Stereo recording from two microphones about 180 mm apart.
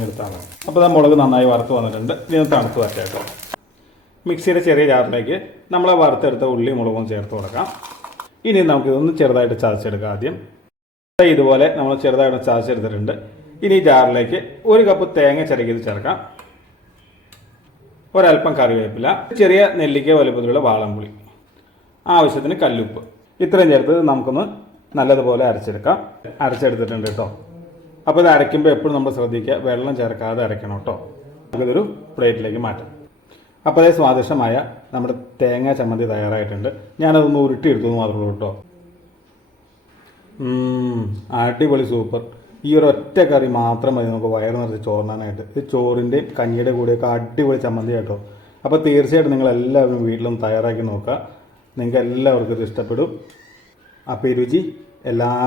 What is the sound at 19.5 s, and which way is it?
A man's voice, 30° left (ahead or behind).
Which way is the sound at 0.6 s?
35° left (ahead or behind).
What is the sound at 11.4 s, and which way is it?
A man's voice, 30° left (ahead or behind).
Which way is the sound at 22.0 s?
30° left (ahead or behind).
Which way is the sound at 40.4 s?
20° left (ahead or behind).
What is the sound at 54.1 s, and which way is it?
A man's voice, 20° left (ahead or behind).